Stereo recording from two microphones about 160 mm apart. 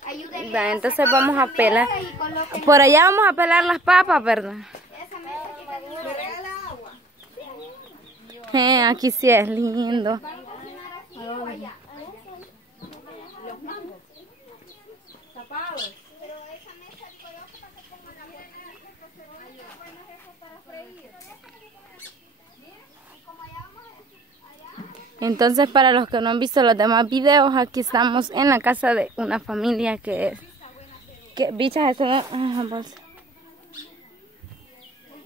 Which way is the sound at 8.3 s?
25° right (ahead or behind).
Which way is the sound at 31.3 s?
30° right (ahead or behind).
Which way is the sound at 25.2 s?
25° right (ahead or behind).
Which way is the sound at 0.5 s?
5° right (ahead or behind).